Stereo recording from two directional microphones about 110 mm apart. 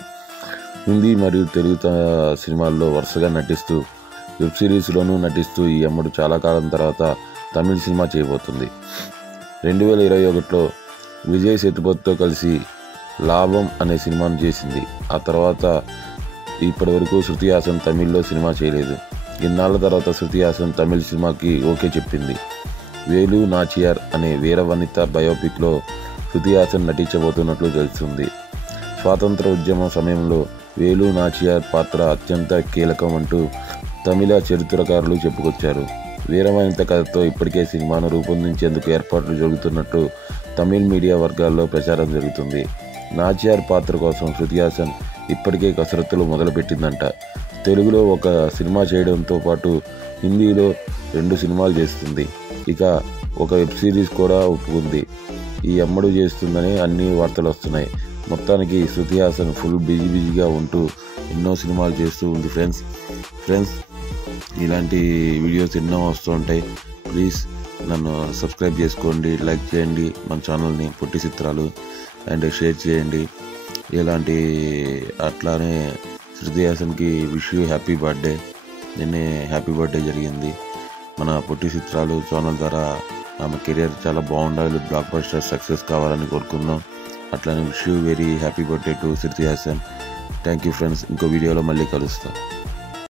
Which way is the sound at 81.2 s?
25° right (ahead or behind).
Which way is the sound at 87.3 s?
40° right (ahead or behind).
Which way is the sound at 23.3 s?
25° right (ahead or behind).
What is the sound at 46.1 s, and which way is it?
Speech, 30° right (ahead or behind).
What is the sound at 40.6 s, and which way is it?
Speech, 25° right (ahead or behind).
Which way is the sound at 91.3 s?
30° right (ahead or behind).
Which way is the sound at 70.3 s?
35° right (ahead or behind).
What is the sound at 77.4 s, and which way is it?
Speech, 20° right (ahead or behind).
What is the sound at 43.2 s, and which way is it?
Speech, 25° right (ahead or behind).